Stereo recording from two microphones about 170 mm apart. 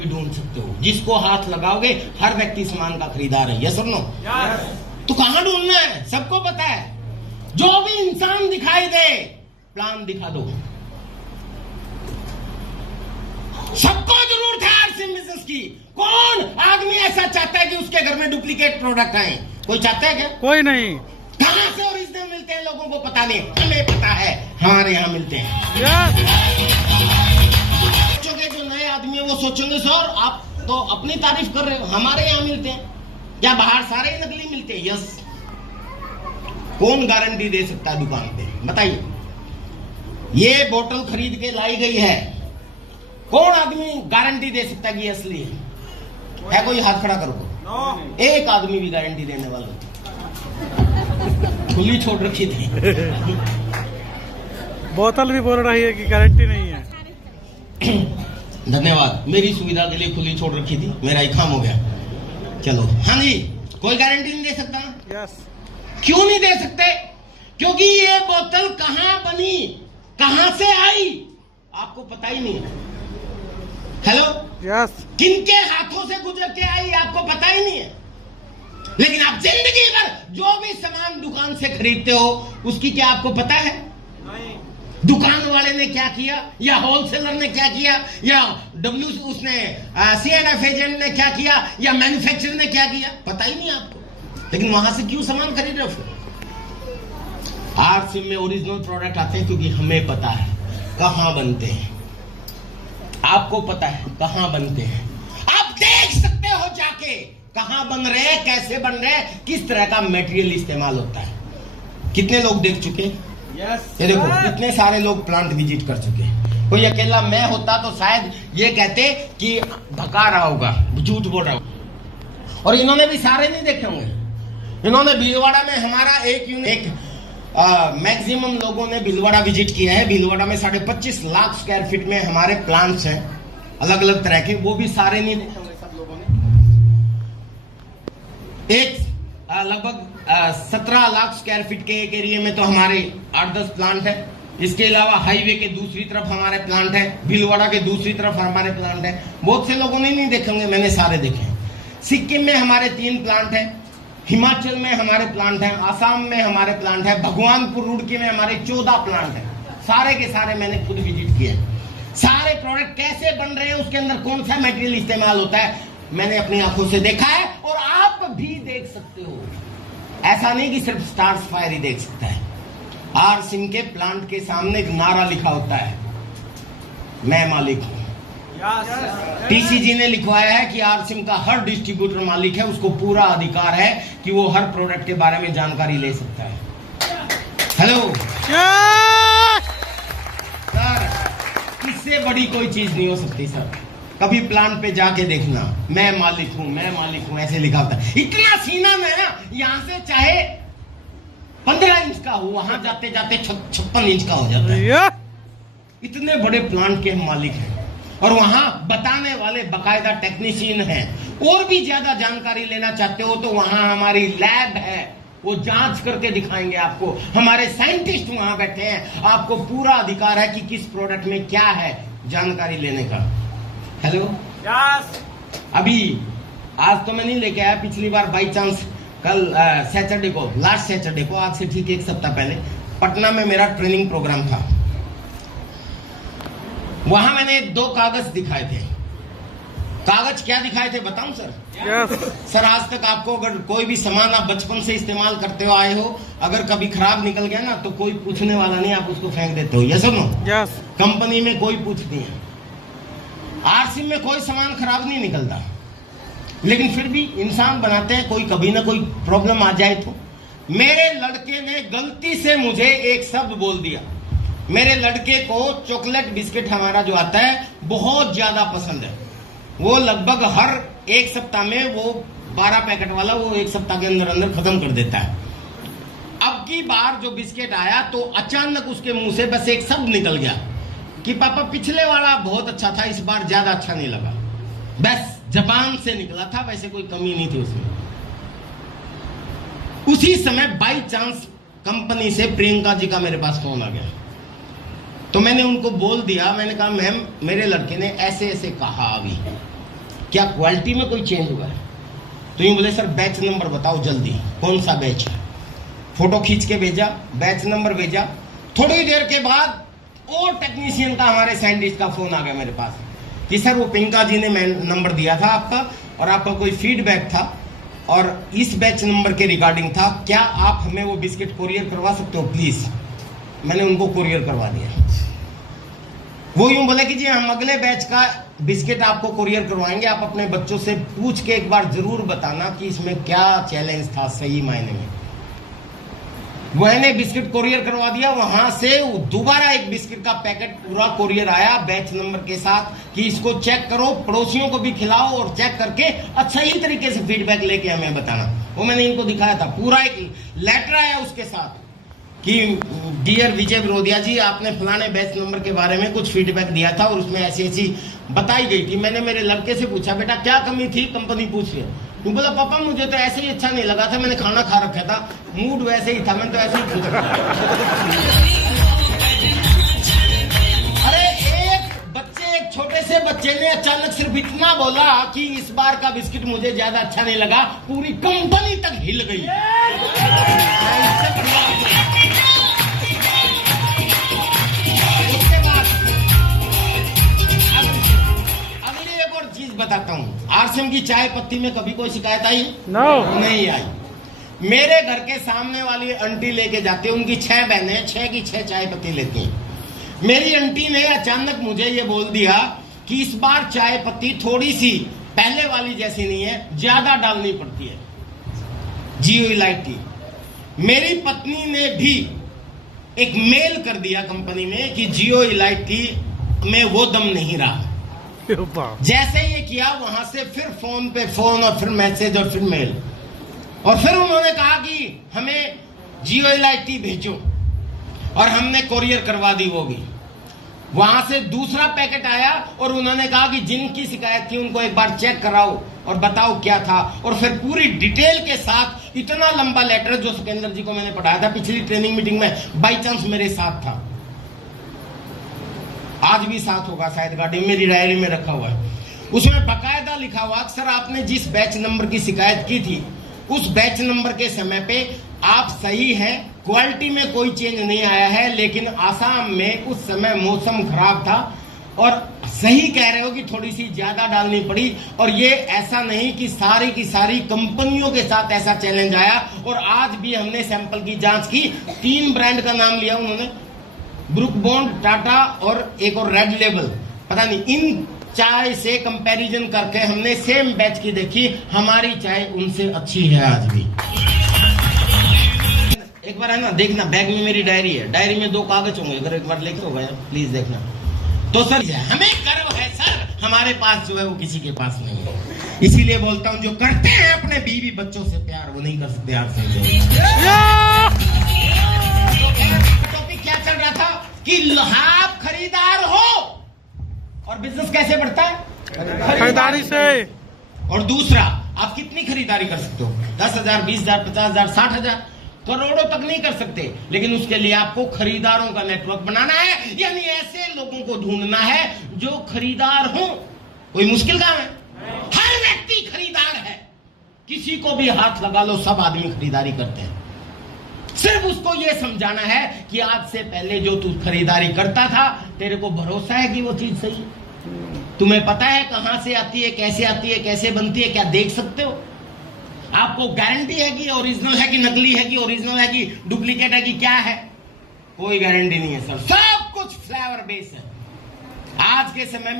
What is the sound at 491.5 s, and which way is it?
A man's voice, 45° right (ahead or behind).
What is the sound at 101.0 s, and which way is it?
A man's voice, 50° right (ahead or behind).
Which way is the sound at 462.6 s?
50° right (ahead or behind).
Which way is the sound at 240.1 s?
50° right (ahead or behind).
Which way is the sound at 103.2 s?
55° right (ahead or behind).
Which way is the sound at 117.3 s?
25° right (ahead or behind).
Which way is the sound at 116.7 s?
45° right (ahead or behind).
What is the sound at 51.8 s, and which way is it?
A man's voice, 50° right (ahead or behind).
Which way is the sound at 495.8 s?
60° right (ahead or behind).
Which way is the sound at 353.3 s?
50° right (ahead or behind).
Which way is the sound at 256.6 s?
55° right (ahead or behind).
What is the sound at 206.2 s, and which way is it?
Speech, 60° right (ahead or behind).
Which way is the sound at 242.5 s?
45° right (ahead or behind).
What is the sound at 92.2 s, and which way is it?
A man's voice, 65° right (ahead or behind).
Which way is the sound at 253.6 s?
50° right (ahead or behind).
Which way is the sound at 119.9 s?
15° right (ahead or behind).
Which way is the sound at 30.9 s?
45° right (ahead or behind).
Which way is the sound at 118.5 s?
70° right (ahead or behind).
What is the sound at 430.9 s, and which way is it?
Speech, 45° right (ahead or behind).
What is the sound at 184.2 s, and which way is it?
Speech, 65° right (ahead or behind).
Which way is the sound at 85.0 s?
65° right (ahead or behind).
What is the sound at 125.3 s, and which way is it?
A man's voice, 40° right (ahead or behind).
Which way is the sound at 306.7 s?
50° right (ahead or behind).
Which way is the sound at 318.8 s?
50° right (ahead or behind).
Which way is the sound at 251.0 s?
55° right (ahead or behind).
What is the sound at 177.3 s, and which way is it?
Speech, 50° right (ahead or behind).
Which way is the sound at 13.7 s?
50° right (ahead or behind).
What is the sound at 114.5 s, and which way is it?
A man's voice, 45° right (ahead or behind).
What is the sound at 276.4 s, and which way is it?
A woman's voice, 50° right (ahead or behind).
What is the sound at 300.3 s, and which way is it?
A man's voice, 50° right (ahead or behind).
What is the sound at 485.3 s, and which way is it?
Music, 45° right (ahead or behind).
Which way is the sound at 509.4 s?
10° right (ahead or behind).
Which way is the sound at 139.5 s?
65° right (ahead or behind).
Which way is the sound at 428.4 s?
45° right (ahead or behind).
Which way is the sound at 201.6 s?
60° right (ahead or behind).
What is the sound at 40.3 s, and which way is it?
A man's voice, 45° right (ahead or behind).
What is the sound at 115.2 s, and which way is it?
A man's voice, 60° right (ahead or behind).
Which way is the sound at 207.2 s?
60° right (ahead or behind).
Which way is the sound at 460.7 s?
45° right (ahead or behind).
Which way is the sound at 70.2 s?
55° right (ahead or behind).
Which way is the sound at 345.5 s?
40° right (ahead or behind).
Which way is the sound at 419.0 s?
50° right (ahead or behind).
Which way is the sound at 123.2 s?
75° left (ahead or behind).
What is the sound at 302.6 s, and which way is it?
A man's voice, 45° right (ahead or behind).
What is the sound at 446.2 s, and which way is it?
A man's voice, 45° right (ahead or behind).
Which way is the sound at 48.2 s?
45° right (ahead or behind).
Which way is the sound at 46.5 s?
50° right (ahead or behind).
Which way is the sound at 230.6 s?
60° right (ahead or behind).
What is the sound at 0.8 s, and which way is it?
Speech, 45° right (ahead or behind).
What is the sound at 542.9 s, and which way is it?
A man's voice, 55° right (ahead or behind).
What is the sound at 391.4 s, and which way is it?
A man's voice, 50° right (ahead or behind).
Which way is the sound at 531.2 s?
55° right (ahead or behind).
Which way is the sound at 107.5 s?
50° right (ahead or behind).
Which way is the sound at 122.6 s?
25° left (ahead or behind).